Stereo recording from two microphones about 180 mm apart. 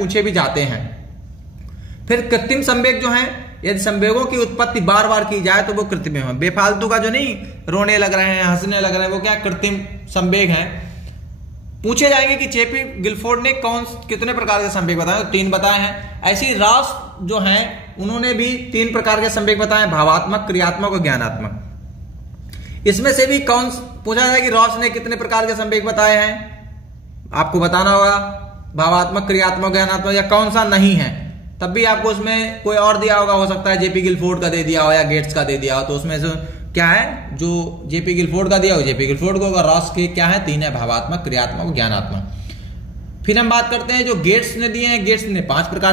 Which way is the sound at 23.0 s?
20° left (ahead or behind).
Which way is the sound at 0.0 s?
20° left (ahead or behind).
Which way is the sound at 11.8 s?
35° left (ahead or behind).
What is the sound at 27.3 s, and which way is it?
Speech, 20° left (ahead or behind).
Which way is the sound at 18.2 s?
20° left (ahead or behind).